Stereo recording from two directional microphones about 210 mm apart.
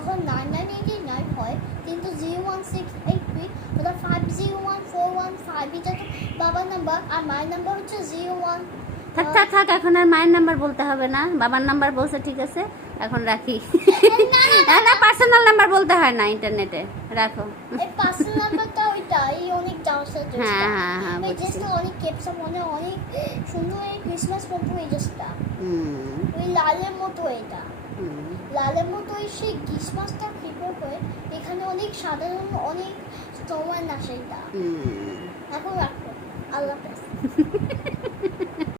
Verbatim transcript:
যখন nine nine eight nine হয় কিন্তু zero one six eight three ওটা five zero one four one five এটা তো বাবার নাম্বার আর মায়ের নাম্বার হচ্ছে জিরো ওয়ান। থাক থাক থাক এখন আর মায়ের নাম্বার বলতে হবে না, বাবার নাম্বার বলছে ঠিক আছে এখন রাখি। না না পার্সোনাল নাম্বার বলতে হয় না ইন্টারনেটে, রাখো। এই পার্সোনাল নাম্বারটা ওইটা এই অনেক ডাউনসার জন্য। হ্যাঁ হ্যাঁ হ্যাঁ এই জাস্ট অনেক কেপসা মনে অনেক সুন্দর এই ক্রিসমাস পপু এই জাস্টটা হুম ওই লালের মতো এটা হুম লালের মতো এই সেই ক্রিসমাসটা প্রিপেয়ার করে এখানে অনেক সাধারণ অনেক সময় না সেটা হুম এখন রাখো। আল্লাহ হাফেজ।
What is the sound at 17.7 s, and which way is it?
A woman's voice, 20° right (ahead or behind).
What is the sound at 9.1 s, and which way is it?
A woman's voice, 10° right (ahead or behind).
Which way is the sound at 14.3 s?
20° right (ahead or behind).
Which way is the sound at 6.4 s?
20° right (ahead or behind).